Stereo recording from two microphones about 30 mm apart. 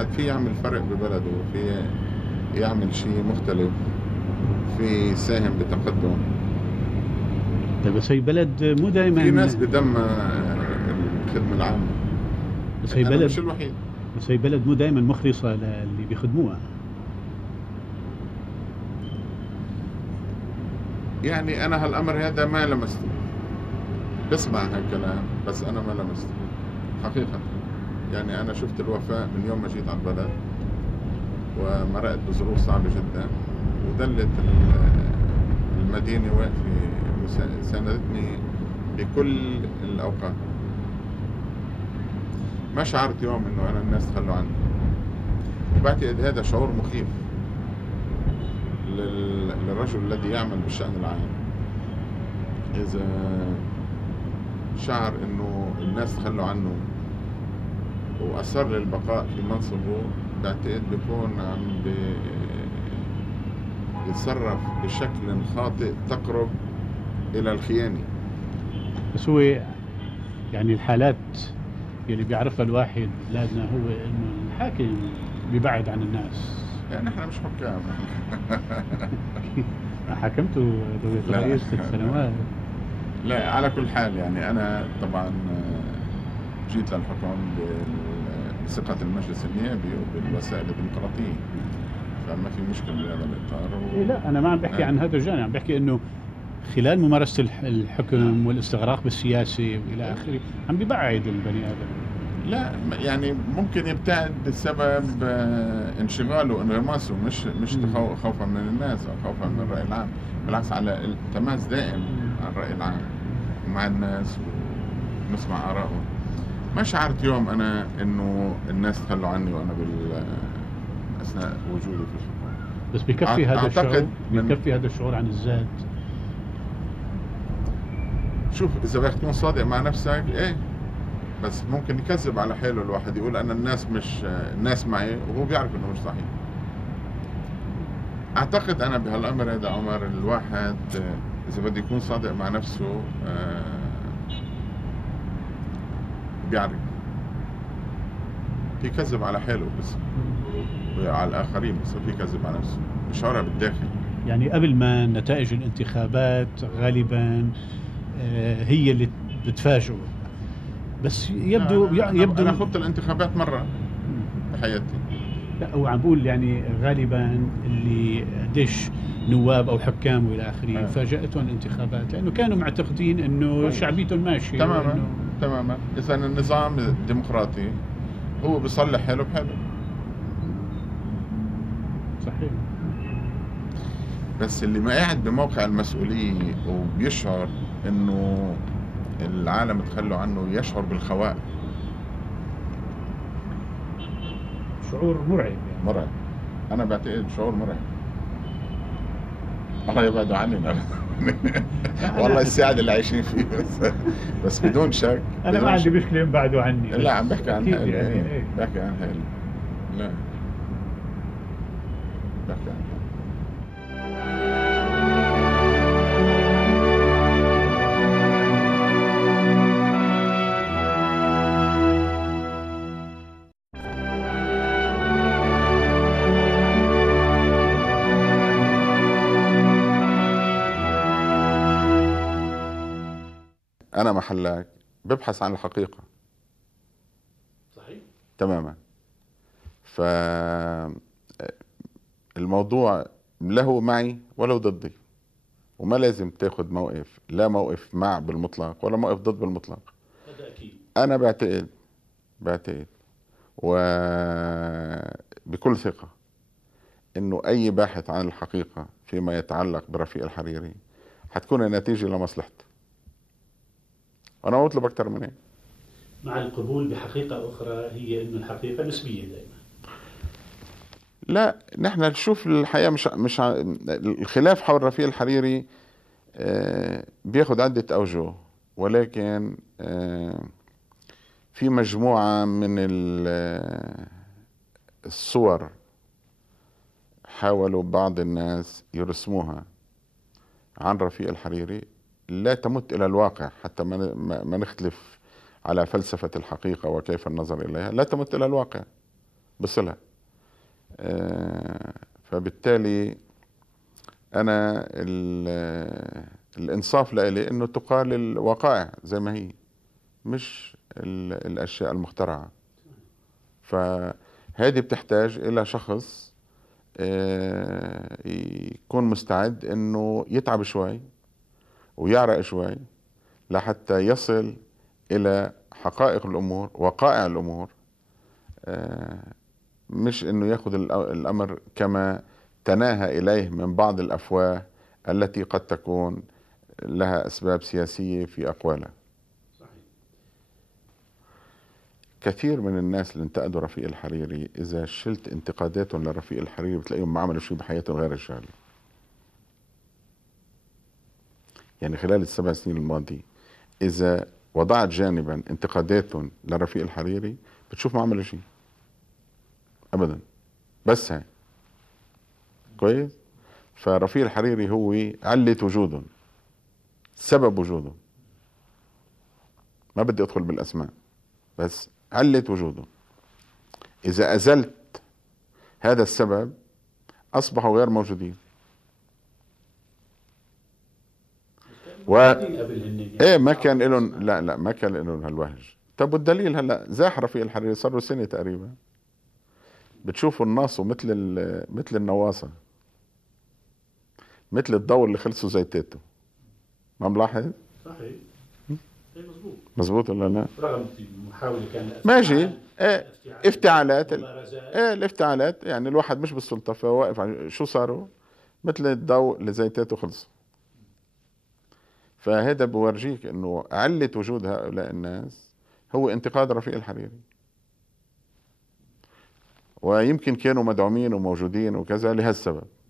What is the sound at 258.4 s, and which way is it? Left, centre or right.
Speech, left.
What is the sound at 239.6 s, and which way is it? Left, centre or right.
Speech, left.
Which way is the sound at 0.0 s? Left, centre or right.
Left.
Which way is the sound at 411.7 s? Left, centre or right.
Left.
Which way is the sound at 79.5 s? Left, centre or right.
Left.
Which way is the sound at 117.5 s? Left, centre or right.
Left.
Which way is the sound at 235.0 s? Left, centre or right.
Left.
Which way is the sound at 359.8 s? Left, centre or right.
Left.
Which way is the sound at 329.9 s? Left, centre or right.
Left.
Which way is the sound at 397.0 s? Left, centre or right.
Left.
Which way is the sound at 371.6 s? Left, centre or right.
Left.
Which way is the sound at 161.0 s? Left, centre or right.
Left.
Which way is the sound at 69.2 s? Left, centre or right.
Left.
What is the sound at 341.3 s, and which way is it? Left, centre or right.
Speech, left.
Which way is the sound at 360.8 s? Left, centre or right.
Left.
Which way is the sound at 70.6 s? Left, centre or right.
Left.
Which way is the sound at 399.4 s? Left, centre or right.
Left.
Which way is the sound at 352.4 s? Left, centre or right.
Left.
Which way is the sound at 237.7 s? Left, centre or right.
Left.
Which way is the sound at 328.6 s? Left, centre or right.
Left.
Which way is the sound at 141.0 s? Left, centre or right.
Left.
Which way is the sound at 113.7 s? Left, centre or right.
Left.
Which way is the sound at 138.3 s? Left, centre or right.
Left.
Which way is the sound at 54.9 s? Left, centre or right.
Left.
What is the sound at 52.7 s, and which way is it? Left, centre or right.
Speech, left.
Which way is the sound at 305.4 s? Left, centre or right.
Left.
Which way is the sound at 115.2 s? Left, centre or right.
Left.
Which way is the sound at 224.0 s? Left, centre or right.
Left.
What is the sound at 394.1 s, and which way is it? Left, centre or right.
A man's voice, left.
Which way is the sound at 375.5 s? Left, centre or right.
Left.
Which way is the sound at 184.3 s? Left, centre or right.
Left.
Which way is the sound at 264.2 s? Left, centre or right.
Left.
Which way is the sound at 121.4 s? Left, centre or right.
Left.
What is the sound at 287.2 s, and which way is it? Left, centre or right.
Speech, left.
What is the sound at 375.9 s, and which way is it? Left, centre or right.
A man's voice, left.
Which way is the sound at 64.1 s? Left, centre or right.
Left.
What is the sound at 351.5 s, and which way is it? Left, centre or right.
Speech, left.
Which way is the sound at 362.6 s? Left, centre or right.
Left.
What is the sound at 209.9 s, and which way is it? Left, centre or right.
Vehicle, left.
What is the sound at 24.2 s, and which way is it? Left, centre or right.
Speech, left.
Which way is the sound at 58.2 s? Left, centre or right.
Left.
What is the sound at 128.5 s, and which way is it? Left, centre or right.
Speech, left.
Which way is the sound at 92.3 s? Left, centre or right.
Left.